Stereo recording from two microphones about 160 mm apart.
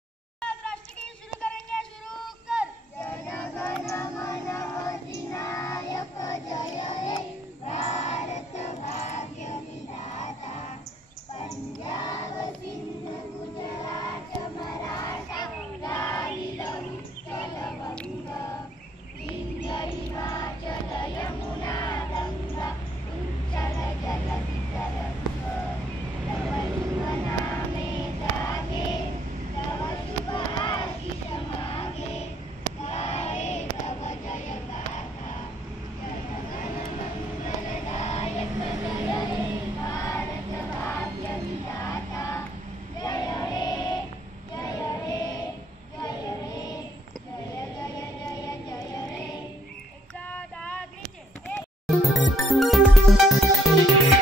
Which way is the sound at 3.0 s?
10° left (ahead or behind).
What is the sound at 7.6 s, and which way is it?
Child singing, 45° left (ahead or behind).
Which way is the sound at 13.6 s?
25° left (ahead or behind).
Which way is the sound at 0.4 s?
5° left (ahead or behind).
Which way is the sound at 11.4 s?
25° left (ahead or behind).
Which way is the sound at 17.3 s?
15° left (ahead or behind).